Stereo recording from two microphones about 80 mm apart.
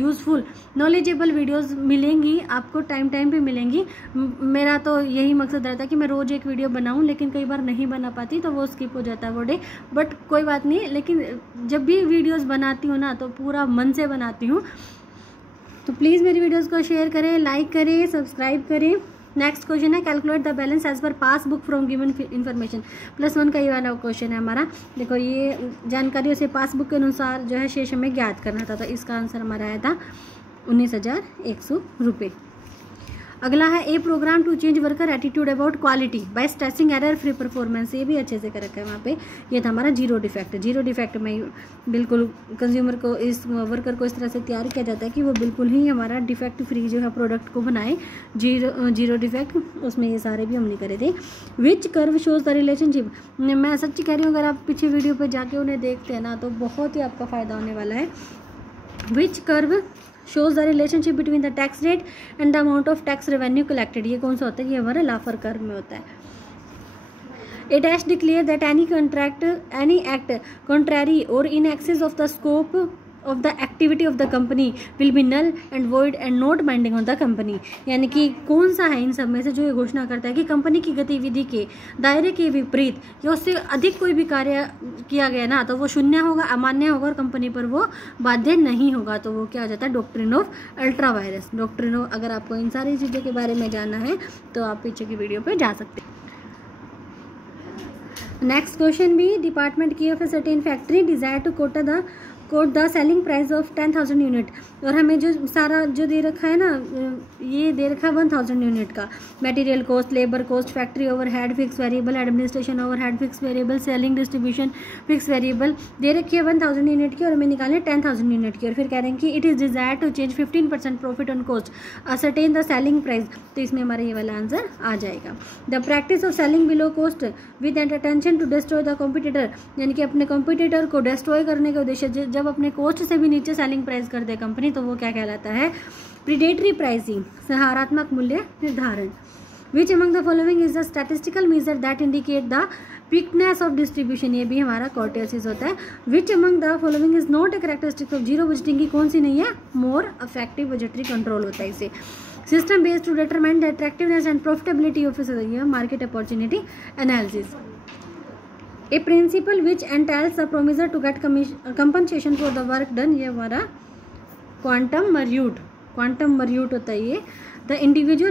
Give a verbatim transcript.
Useful knowledgeable videos मिलेंगी आपको, time time पे मिलेंगी। मेरा तो यही मकसद रहता है कि मैं रोज़ एक वीडियो बनाऊं, लेकिन कई बार नहीं बना पाती तो वो स्किप हो जाता है वो डे, बट कोई बात नहीं। लेकिन जब भी वीडियोस बनाती हूँ ना तो पूरा मन से बनाती हूँ। तो प्लीज़ मेरी वीडियोस को शेयर करें, लाइक करें, सब्सक्राइब करें। नेक्स्ट क्वेश्चन है calculate the balance as per passbook from given information. Plus one का ये वाला क्वेश्चन है हमारा। देखो ये जानकारियों से पासबुक के अनुसार जो है शेष हमें ज्ञात करना था, तो इसका आंसर हमारा आया था उन्नीस हज़ार एक सौ रुपये। अगला है ए programme to change worker attitude about quality bye stressing error free performance. ये भी अच्छे से कर रखा है वहाँ पे। ये था हमारा जीरो डिफेक्ट। जीरो डिफेक्ट में बिल्कुल कंज्यूमर को, इस वर्कर को इस तरह से तैयार किया जाता है कि वो बिल्कुल ही हमारा डिफेक्ट फ्री जो है प्रोडक्ट को बनाए। जीरो जीरो डिफेक्ट, उसमें ये सारे भी हमने करे थे। विच कर्व शोज द रिलेशनशिप। मैं सच्ची कह रही हूँ, अगर आप पीछे वीडियो पर जाके उन्हें देखते हैं ना तो बहुत ही आपका फ़ायदा होने वाला है। विच curve shows the relationship between the tax rate and the amount of tax revenue collected। ये कौन सा होता है? ये हमारा लाफर कर्व में होता है। A dash declare that any contract, any act contrary or in excess of the scope of the activity of the company will be null and void and not binding on the company। यानी कि कौन सा है इन सब में से जो ये घोषणा करता है कि कंपनी की गतिविधि के दायरे के विपरीत या उससे अधिक कोई भी कार्य किया गया ना तो वो शून्य होगा, अमान्य होगा और कंपनी पर वो बाध्य नहीं होगा। तो वो क्या हो जाता है? Doctrine of ultra vires. Doctrine of, अगर आपको इन सारी चीज़ों के बारे में जानना है तो आप पीछे की वीडियो पर जा सकते हैं। नेक्स्ट क्वेश्चन भी डिपार्टमेंट की of a certain factory desire to coat the coat the selling price of ten thousand unit. और हमें जो सारा जो दे रखा है ना, ये दे रखा है वन थाउजेंड यूनिट का। Material cost, labour cost, factory overhead, fix variable, administration overhead, fix variable, selling distribution, fix variable दे रखी है वन थाउजेंड यूनिट की और हमें निकालने टेन थाउजेंड यूनिट की। और फिर कह रहे हैं कि it is desire to change fifteen percent profit on cost, ascertain the selling price. तो इसमें हमारा ये वाला आंसर आ जाएगा। The practice of selling below cost with and attention to destroy the competitor. यानी कि अपने कॉम्पिटिटर को डिस्ट्रॉय करने के उद्देश्य जब अपने कॉस्ट से भी नीचे सेलिंग प्राइस कर दे कंपनी तो वो क्या कहलाता है? प्रीडेटरी प्राइसिंग, सहारात्मक मूल्य निर्धारण। Which among the following is the statistical major that indicate the quickness of distribution. ये भी हमारा कॉर्टेसिस होता है। Which among the following is not a characteristic of zero budgeting की कौन सी नहीं है? मोर इफेक्टिव बजटरी कंट्रोल होता है इसे। System based to determine the attractiveness and profitability of market opportunity analysis. A principal which एंटाइल्स the promisor to get compensation for the work done. ये हमारा quantum मर्यूट, quantum मर्यूट होता है ये। The individual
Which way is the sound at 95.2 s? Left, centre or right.
Left.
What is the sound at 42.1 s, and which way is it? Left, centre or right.
A woman's voice, centre.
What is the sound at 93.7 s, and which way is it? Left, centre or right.
A woman's voice, left.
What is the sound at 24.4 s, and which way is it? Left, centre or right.
A woman's voice, left.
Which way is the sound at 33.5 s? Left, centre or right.
Left.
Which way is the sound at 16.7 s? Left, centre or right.
Left.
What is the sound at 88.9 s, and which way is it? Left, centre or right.
A woman's voice, left.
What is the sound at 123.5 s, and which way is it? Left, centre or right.
A woman's voice, left.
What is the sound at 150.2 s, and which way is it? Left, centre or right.
A woman's voice, left.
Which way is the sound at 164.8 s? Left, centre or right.
Centre.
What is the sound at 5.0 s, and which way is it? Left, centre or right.
Speech, left.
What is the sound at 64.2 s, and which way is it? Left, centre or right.
A woman's voice, centre.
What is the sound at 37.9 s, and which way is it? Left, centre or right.
A woman's voice, left.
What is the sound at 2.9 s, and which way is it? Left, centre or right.
Speech, left.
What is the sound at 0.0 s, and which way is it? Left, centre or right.
Speech, centre.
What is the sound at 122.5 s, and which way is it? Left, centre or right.
A woman's voice, centre.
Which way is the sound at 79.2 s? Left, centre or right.
Left.